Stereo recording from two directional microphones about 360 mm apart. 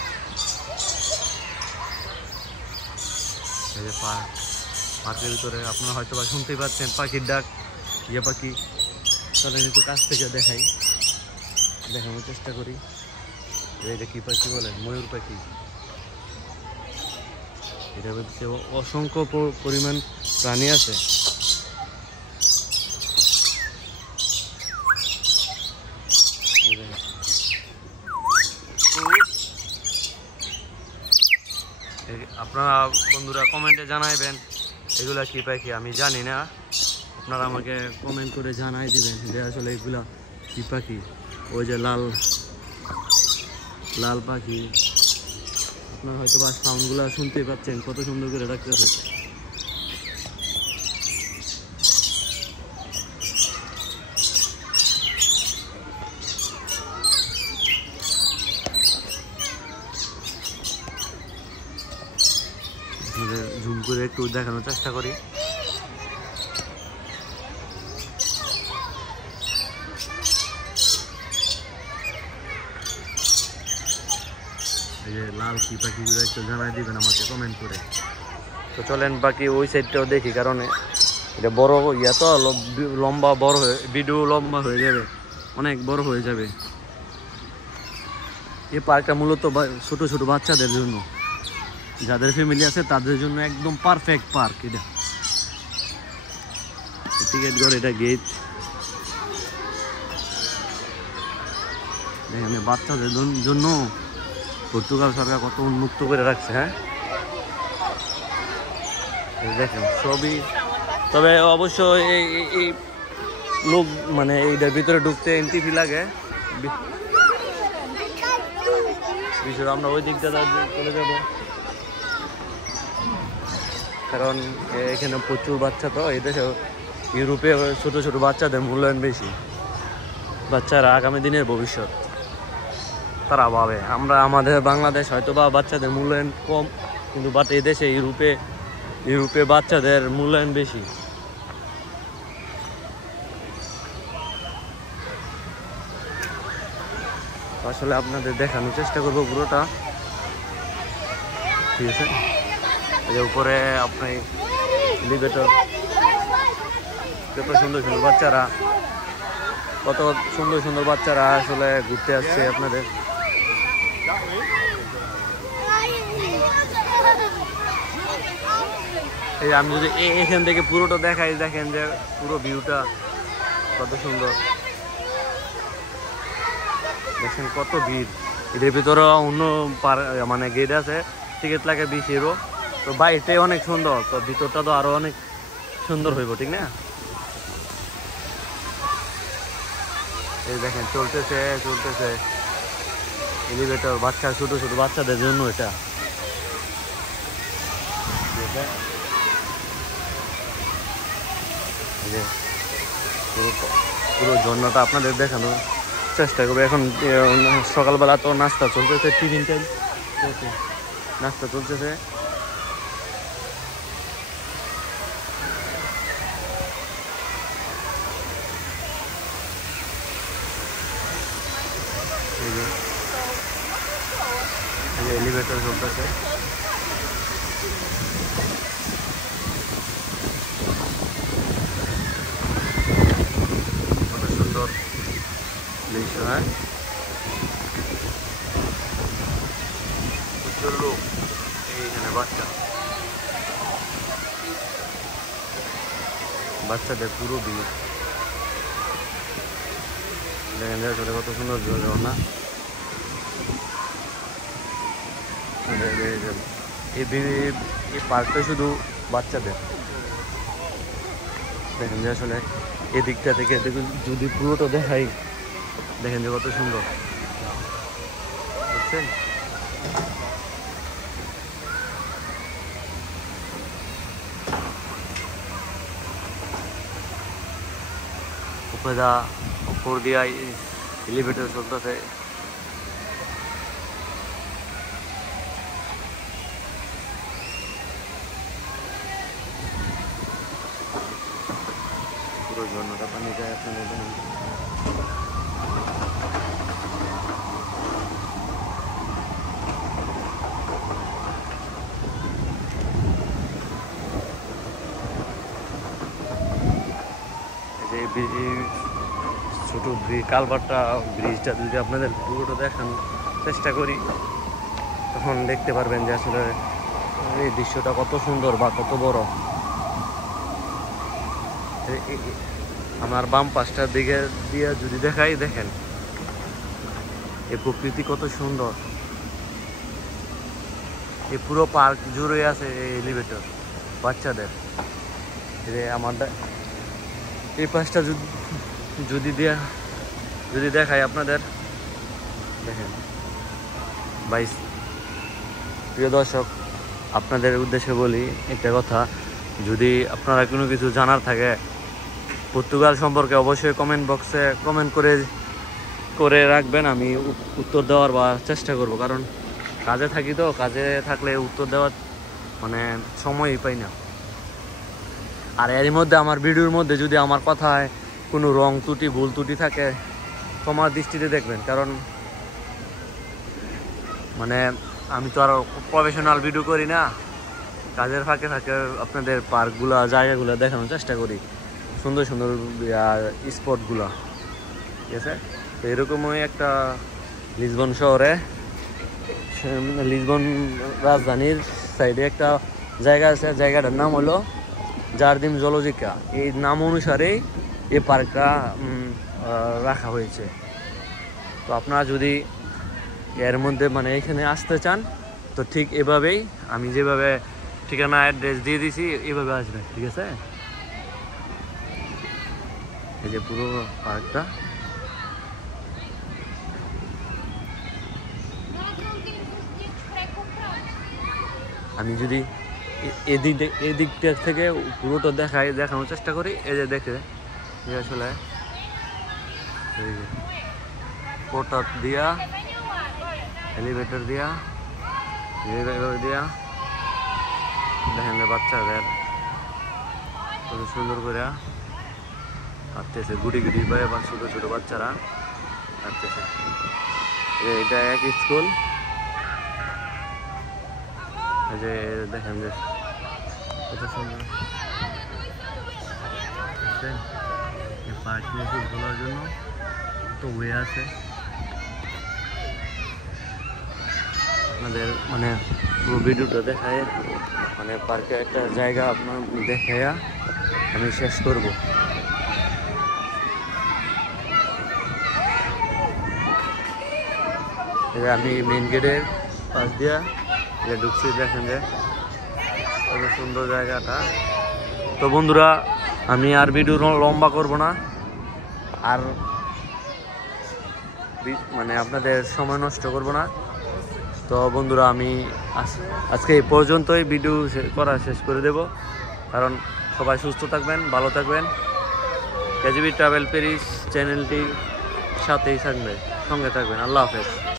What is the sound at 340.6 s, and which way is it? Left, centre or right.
Speech, centre.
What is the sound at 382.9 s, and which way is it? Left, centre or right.
Speech, centre.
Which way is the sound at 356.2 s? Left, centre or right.
Centre.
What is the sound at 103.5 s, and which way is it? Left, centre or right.
Speech, left.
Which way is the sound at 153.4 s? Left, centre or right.
Centre.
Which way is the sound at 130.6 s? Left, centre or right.
Left.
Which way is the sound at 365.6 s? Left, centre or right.
Centre.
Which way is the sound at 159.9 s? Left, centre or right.
Centre.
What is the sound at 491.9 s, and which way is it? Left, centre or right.
Speech, centre.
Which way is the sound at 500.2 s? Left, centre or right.
Centre.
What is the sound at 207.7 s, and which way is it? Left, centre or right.
Speech, centre.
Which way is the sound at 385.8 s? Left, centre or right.
Centre.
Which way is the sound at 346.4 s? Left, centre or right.
Centre.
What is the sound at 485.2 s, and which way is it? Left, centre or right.
Speech, centre.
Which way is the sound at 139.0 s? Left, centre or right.
Centre.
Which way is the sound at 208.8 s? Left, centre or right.
Left.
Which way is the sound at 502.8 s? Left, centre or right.
Centre.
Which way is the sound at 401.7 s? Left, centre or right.
Centre.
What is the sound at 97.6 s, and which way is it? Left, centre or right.
Speech, centre.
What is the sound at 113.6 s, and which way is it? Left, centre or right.
Speech, centre.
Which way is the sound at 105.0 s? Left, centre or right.
Left.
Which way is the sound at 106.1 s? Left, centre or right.
Centre.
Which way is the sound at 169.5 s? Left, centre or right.
Centre.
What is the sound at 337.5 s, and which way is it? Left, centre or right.
Speech, centre.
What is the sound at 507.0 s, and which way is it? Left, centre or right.
Speech, centre.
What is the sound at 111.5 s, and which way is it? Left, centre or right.
Speech, centre.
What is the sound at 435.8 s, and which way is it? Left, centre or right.
Speech, centre.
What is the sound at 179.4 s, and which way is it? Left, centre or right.
Speech, centre.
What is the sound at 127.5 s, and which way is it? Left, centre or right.
Speech, centre.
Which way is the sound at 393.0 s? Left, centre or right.
Centre.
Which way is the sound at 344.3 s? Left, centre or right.
Centre.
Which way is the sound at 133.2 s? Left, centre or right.
Centre.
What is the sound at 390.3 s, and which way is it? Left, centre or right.
Speech, centre.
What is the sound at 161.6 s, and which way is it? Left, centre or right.
Speech, centre.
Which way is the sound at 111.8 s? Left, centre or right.
Left.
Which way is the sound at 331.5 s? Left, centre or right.
Centre.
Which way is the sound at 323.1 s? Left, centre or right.
Centre.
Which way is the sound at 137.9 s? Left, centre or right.
Left.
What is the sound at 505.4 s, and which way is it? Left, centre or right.
Speech, centre.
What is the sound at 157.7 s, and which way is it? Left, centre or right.
Speech, centre.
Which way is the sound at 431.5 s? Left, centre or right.
Centre.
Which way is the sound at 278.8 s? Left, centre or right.
Centre.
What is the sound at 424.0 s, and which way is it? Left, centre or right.
Speech, centre.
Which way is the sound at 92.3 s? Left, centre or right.
Left.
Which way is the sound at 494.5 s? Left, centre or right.
Centre.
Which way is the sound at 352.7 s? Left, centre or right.
Centre.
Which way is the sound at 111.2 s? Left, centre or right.
Left.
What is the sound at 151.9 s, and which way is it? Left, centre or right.
Children playing, left.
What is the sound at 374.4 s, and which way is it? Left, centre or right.
Speech, centre.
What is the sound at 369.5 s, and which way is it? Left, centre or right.
Speech, centre.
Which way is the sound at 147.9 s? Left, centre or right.
Centre.